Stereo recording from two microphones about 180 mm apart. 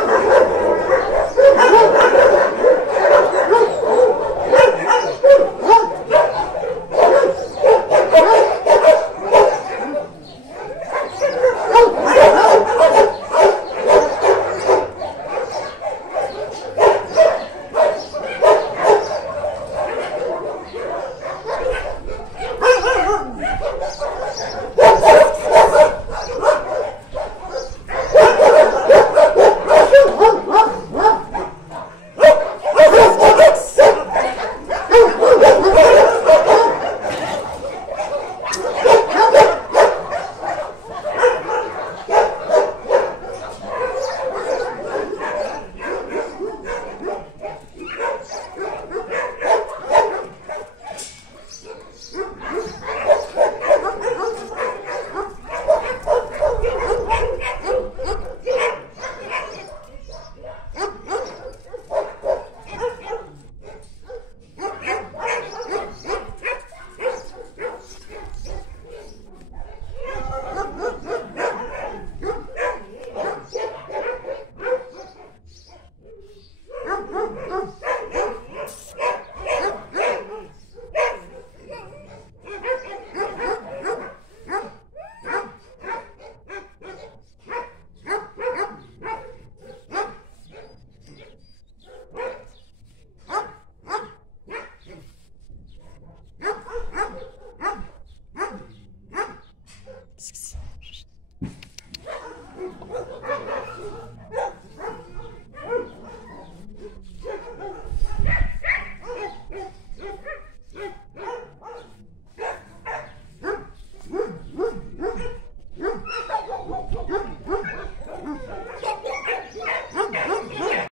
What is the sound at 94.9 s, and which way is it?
Dog, 65° right (ahead or behind).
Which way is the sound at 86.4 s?
70° right (ahead or behind).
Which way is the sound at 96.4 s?
70° right (ahead or behind).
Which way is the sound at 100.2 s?
10° right (ahead or behind).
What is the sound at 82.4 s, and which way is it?
Bow-wow, 50° right (ahead or behind).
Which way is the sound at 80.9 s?
55° right (ahead or behind).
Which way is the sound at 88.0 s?
65° right (ahead or behind).